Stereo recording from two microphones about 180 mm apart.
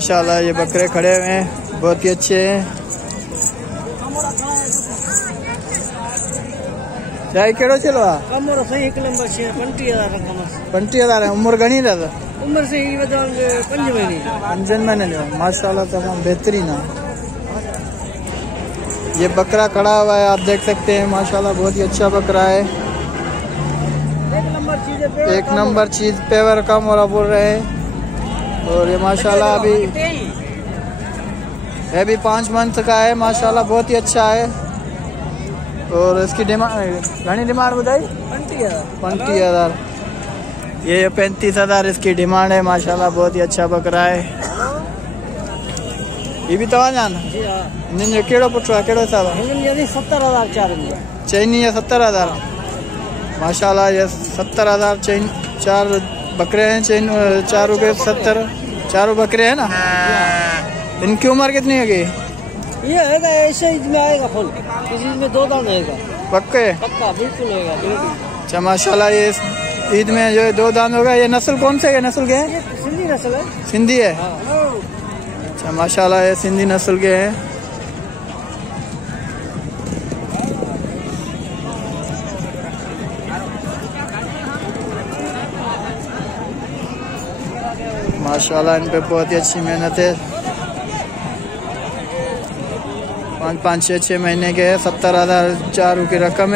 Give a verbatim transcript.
माशाल्लाह ये बकरे खड़े हुए हैं, बहुत ही अच्छे हैं। चाय केड़ो चलो आ कमरो सही एक नंबर छे पंटी हज़ार रकम पंटी हज़ार उम्र घणी दादा उम्र से ही वदान पंज महीने पंजन महीने जो माशाल्लाह तमाम बेहतरीन है। ये बकरा खड़ा हुआ है, आप देख सकते हैं माशाल्लाह बहुत ही अच्छा बकरा है। एक नंबर चीज एक नंबर चीज पेवर का मोरा बोल रहे हैं। और ये माशाल्लाह अभी ये भी पाँच मंथ का है माशाल्लाह बहुत ही अच्छा है। और इसकी डिमांड घनी डिमांड बताई पंटी हज़ार पंटी हज़ार ये पैंतीस हज़ार इसकी डिमांड है माशाल्लाह बहुत ही अच्छा बकरा है। ये भी तवा जान इन्हें केड़ो पुटो केड़ो साहब सत्तर हज़ार चार चैनी है सत्तर हज़ार माशाल्लाह ये सत्तर हज़ार चैन चार बकरे हैं चैन चार रुपये सत्तर चारों बकरे हैं ना। इनकी उम्र कितनी होगी? ये आएगा ऐसे इसमें आएगा फुल इस में दो दांत रहेगा पक्के पक्का बिल्कुल होगा। अच्छा माशाल्लाह ये ईद में जो दो दांत होगा। ये नस्ल कौन से है नस्ल के हैं? सिंधी नस्ल है सिंधी है। अच्छा माशाल्लाह ये सिंधी नस्ल के हैं। माशाल्लाह इन पे बहुत ही अच्छी मेहनत है। पाँच पाँच छः छः महीने के है। सत्तर हज़ार चारों की रकम है।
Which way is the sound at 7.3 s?
10° right (ahead or behind).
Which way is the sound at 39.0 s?
5° left (ahead or behind).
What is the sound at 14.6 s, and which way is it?
A man's voice, 15° right (ahead or behind).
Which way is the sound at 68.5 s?
Centre (ahead or behind).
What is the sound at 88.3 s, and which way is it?
Speech, 5° right (ahead or behind).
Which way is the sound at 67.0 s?
40° left (ahead or behind).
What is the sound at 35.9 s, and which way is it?
Speech, centre (ahead or behind).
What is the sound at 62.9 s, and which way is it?
Speech, 40° left (ahead or behind).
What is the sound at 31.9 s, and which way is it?
Speech, centre (ahead or behind).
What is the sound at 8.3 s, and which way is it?
Speech, 50° right (ahead or behind).